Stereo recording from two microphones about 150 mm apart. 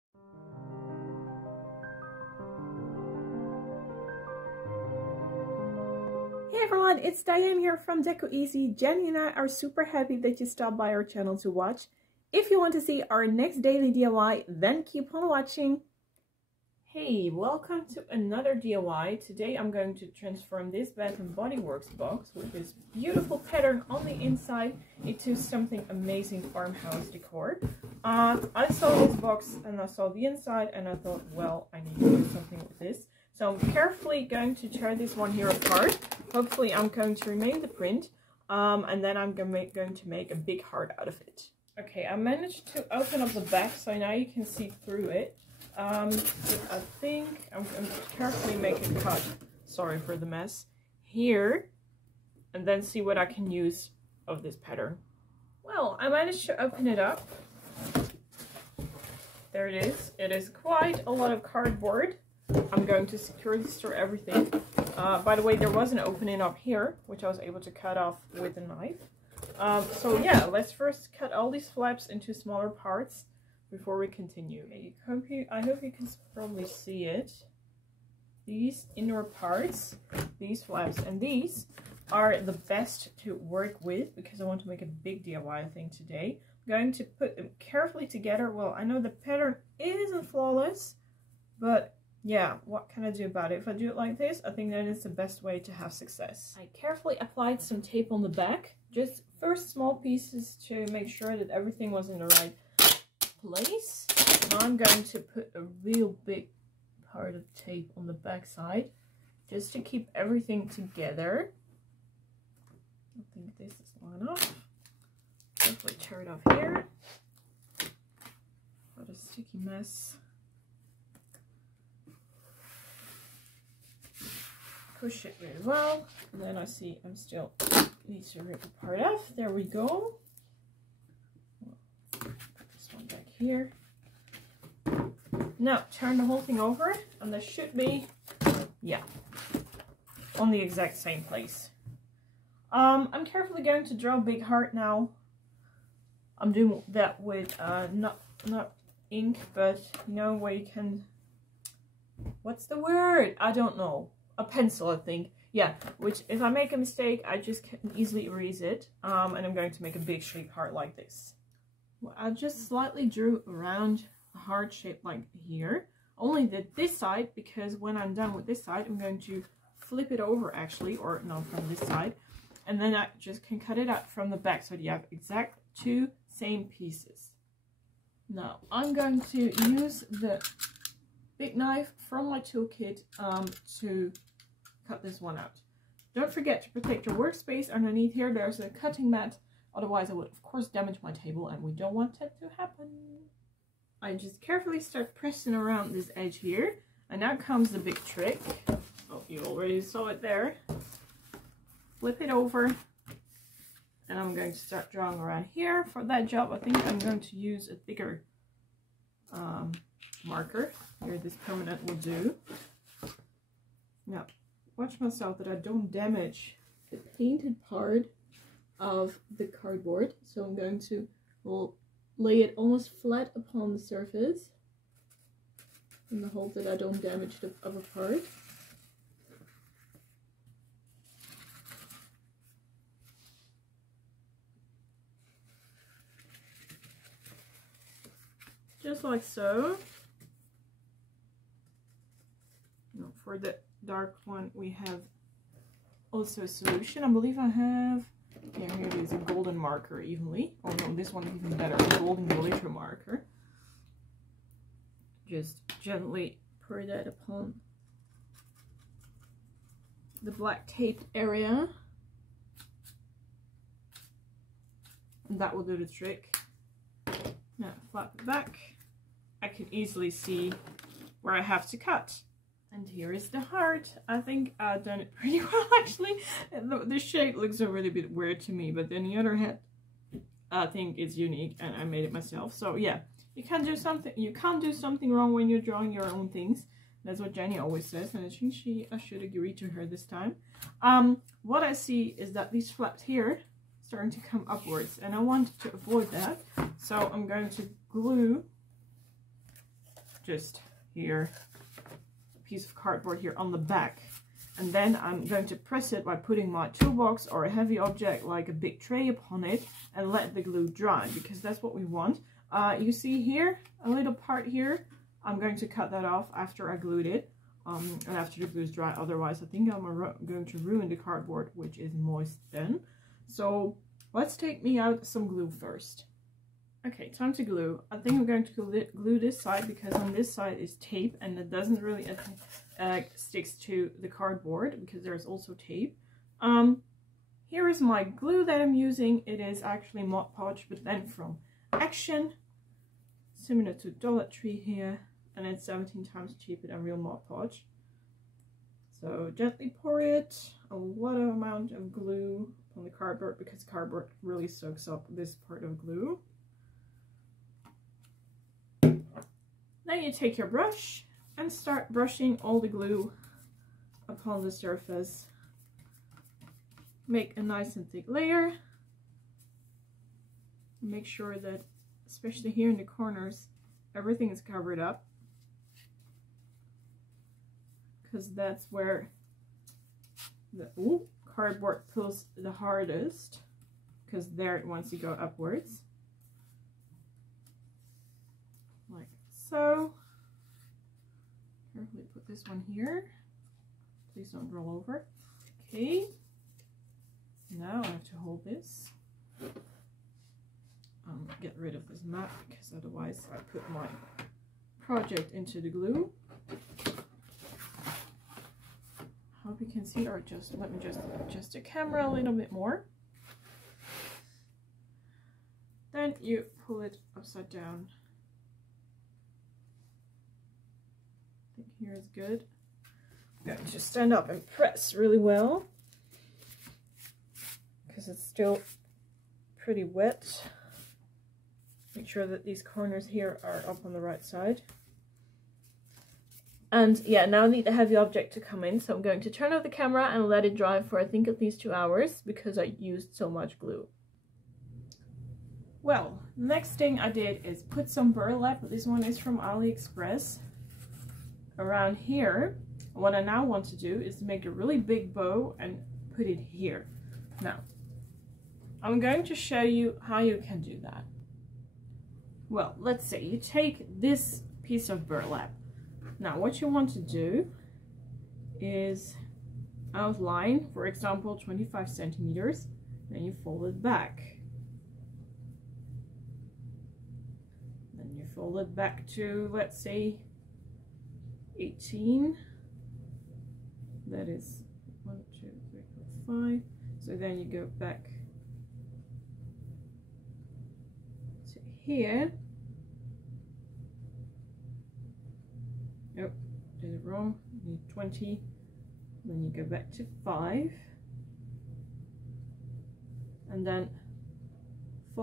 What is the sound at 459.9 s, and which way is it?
Speech, 20° right (ahead or behind).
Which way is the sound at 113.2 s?
10° right (ahead or behind).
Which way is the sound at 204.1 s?
25° right (ahead or behind).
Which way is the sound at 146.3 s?
15° right (ahead or behind).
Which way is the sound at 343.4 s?
10° right (ahead or behind).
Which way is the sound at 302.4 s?
20° right (ahead or behind).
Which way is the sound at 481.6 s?
15° right (ahead or behind).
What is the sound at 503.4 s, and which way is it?
Speech, 15° right (ahead or behind).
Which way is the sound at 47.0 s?
15° right (ahead or behind).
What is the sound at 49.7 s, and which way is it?
Speech, centre (ahead or behind).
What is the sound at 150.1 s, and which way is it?
Speech, 20° right (ahead or behind).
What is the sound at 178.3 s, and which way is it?
Speech, 15° right (ahead or behind).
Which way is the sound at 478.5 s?
15° right (ahead or behind).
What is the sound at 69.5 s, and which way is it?
Speech, 10° right (ahead or behind).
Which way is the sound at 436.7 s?
20° right (ahead or behind).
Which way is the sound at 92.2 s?
20° right (ahead or behind).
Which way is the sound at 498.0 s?
20° right (ahead or behind).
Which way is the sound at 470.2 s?
10° right (ahead or behind).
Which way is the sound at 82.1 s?
20° right (ahead or behind).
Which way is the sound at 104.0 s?
10° right (ahead or behind).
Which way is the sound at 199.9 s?
10° right (ahead or behind).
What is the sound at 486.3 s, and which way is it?
A woman's voice, 20° right (ahead or behind).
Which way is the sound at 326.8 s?
10° right (ahead or behind).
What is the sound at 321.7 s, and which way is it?
Speech, 20° right (ahead or behind).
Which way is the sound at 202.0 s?
20° right (ahead or behind).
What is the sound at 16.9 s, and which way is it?
Speech, 20° right (ahead or behind).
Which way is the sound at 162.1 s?
20° right (ahead or behind).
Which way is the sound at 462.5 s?
15° right (ahead or behind).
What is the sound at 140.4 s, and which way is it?
Speech, 20° right (ahead or behind).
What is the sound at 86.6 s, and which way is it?
Speech, 15° right (ahead or behind).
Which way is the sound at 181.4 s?
25° right (ahead or behind).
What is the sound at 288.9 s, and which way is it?
Speech, 10° right (ahead or behind).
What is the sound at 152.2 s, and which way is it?
Speech, 15° right (ahead or behind).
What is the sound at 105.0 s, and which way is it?
Speech, 20° right (ahead or behind).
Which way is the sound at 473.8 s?
20° right (ahead or behind).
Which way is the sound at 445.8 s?
15° right (ahead or behind).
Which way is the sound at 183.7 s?
20° right (ahead or behind).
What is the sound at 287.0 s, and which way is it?
Speech, 20° right (ahead or behind).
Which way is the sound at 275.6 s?
15° right (ahead or behind).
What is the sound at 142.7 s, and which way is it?
Speech, 30° right (ahead or behind).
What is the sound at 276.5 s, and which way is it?
Speech, 15° right (ahead or behind).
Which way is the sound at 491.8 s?
20° right (ahead or behind).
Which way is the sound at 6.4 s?
20° right (ahead or behind).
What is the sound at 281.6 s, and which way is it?
Speech, 25° right (ahead or behind).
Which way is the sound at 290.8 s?
15° right (ahead or behind).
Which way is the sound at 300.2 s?
15° right (ahead or behind).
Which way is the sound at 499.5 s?
20° right (ahead or behind).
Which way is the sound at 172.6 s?
20° right (ahead or behind).